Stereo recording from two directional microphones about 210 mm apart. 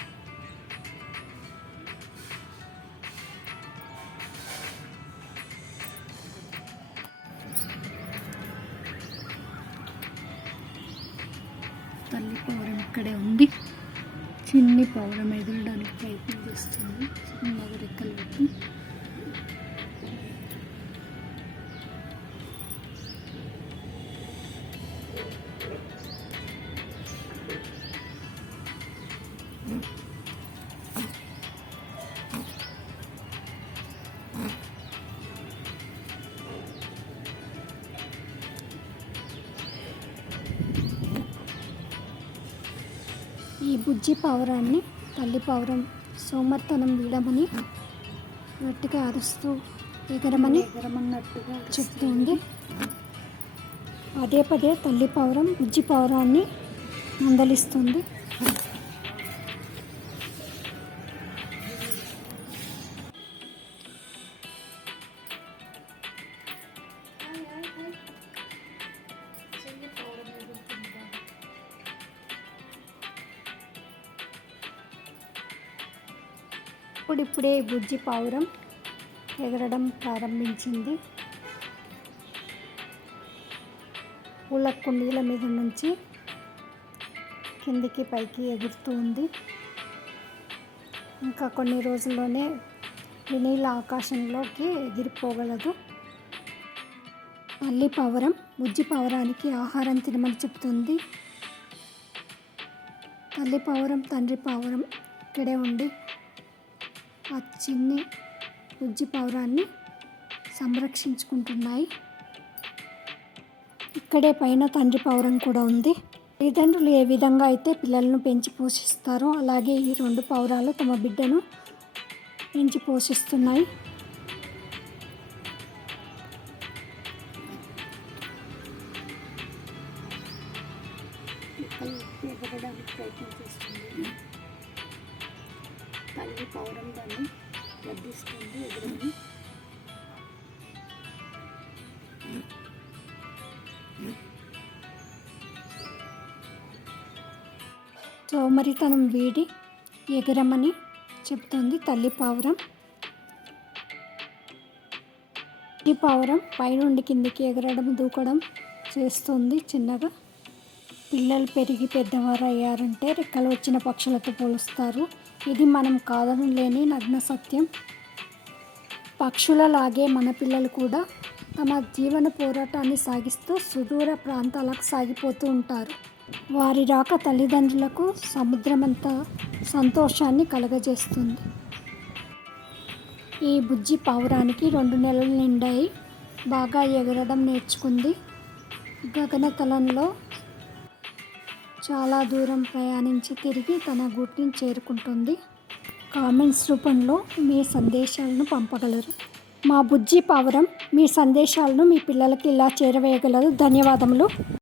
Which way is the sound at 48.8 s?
20° left (ahead or behind).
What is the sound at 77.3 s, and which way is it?
Speech, 10° left (ahead or behind).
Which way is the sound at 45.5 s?
20° left (ahead or behind).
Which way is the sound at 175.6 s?
15° left (ahead or behind).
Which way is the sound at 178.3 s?
5° left (ahead or behind).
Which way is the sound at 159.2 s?
25° left (ahead or behind).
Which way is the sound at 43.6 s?
20° left (ahead or behind).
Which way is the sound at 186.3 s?
5° left (ahead or behind).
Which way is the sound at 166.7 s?
25° left (ahead or behind).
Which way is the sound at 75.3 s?
5° left (ahead or behind).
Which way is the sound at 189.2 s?
20° left (ahead or behind).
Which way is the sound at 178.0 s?
20° left (ahead or behind).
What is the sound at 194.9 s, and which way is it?
A woman's voice, 5° left (ahead or behind).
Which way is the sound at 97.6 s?
20° left (ahead or behind).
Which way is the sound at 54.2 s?
30° left (ahead or behind).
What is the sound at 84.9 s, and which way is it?
Music, 5° left (ahead or behind).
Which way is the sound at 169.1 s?
20° left (ahead or behind).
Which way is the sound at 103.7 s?
15° left (ahead or behind).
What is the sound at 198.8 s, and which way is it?
A woman's voice, 25° left (ahead or behind).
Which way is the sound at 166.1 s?
20° left (ahead or behind).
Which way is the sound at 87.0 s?
5° left (ahead or behind).